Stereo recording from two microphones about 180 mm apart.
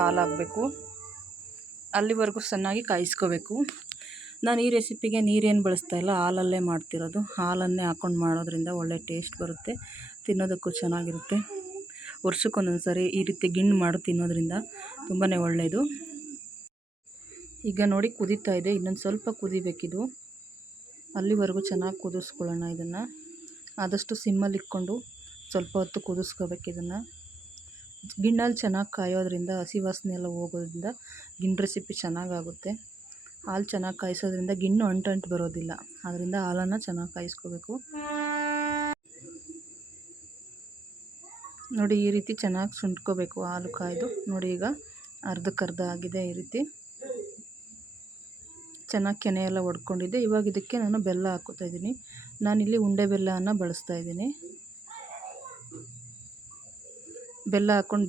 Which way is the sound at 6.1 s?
10° right (ahead or behind).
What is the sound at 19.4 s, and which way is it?
Speech, 15° right (ahead or behind).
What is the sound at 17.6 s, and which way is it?
Speech, 10° right (ahead or behind).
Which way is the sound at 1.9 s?
5° right (ahead or behind).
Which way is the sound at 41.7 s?
15° right (ahead or behind).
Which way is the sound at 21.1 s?
15° right (ahead or behind).